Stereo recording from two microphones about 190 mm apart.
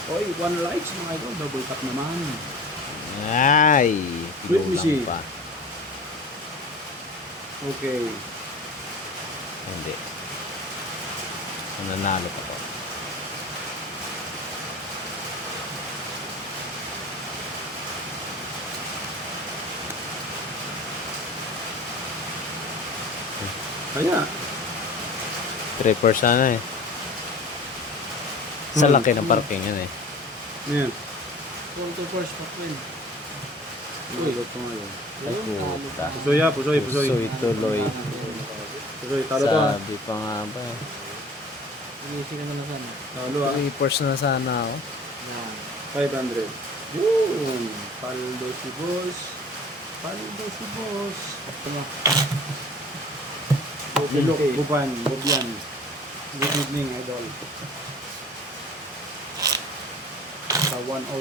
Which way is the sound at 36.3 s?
10° right (ahead or behind).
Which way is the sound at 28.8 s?
40° left (ahead or behind).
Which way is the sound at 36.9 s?
10° left (ahead or behind).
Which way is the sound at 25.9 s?
45° left (ahead or behind).